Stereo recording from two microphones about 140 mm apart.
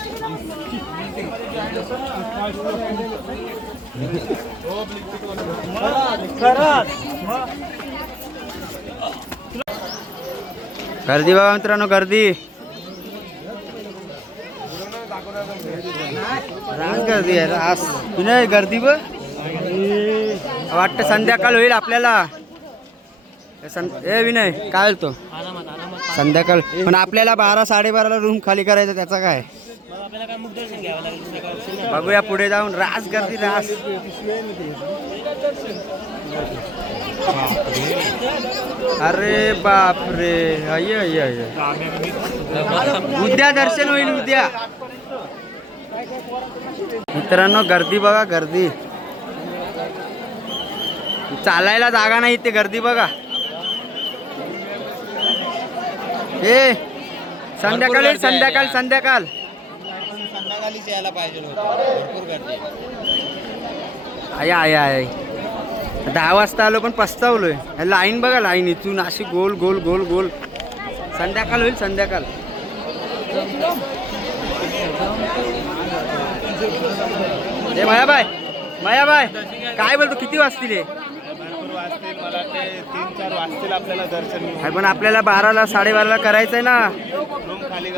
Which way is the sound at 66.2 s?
15° right (ahead or behind).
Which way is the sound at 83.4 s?
15° right (ahead or behind).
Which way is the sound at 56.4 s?
30° right (ahead or behind).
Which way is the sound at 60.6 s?
85° right.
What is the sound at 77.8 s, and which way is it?
Speech, centre (ahead or behind).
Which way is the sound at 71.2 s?
5° left (ahead or behind).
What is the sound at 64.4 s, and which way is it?
A man's voice, 10° right (ahead or behind).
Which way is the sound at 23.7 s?
15° right (ahead or behind).